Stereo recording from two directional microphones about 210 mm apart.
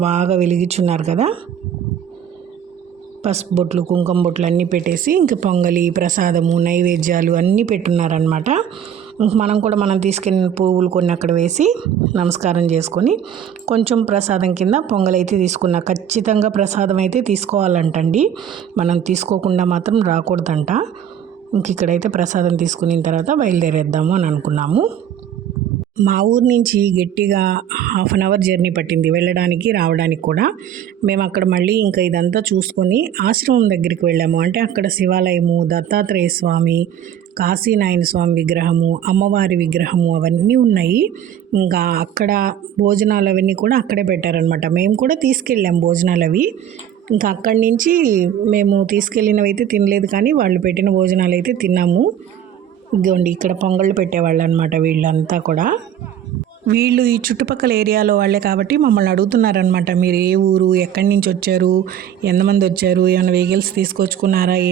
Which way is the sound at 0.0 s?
30° right (ahead or behind).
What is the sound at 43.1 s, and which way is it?
Speech, 45° right (ahead or behind).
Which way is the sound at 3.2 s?
30° right (ahead or behind).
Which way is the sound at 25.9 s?
45° right (ahead or behind).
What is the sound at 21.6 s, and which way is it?
Speech, 35° right (ahead or behind).